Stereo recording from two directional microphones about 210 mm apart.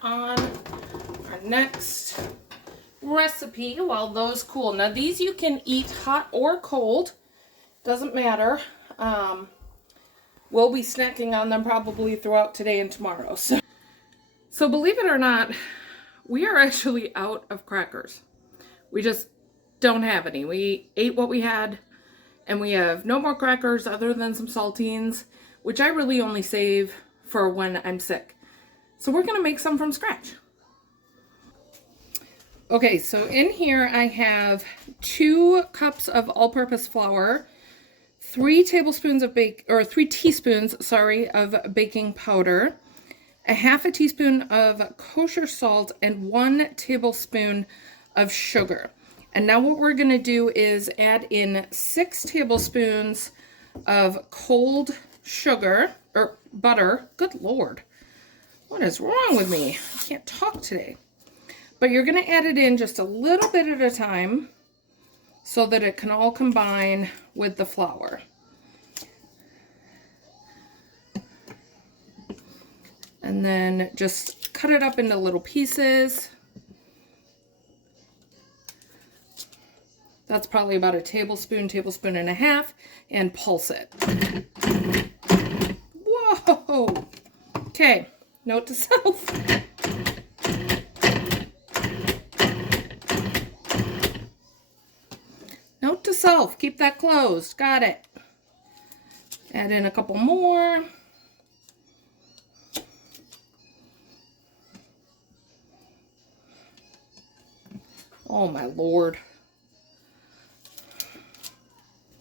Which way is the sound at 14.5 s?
5° right (ahead or behind).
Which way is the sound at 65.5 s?
55° right (ahead or behind).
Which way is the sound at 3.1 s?
20° right (ahead or behind).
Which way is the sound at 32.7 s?
55° right (ahead or behind).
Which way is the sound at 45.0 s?
50° right (ahead or behind).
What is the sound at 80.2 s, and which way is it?
Speech, 55° right (ahead or behind).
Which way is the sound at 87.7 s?
55° right (ahead or behind).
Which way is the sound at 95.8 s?
55° right (ahead or behind).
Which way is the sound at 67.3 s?
55° right (ahead or behind).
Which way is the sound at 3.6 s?
10° right (ahead or behind).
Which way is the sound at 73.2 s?
55° right (ahead or behind).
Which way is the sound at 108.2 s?
55° right (ahead or behind).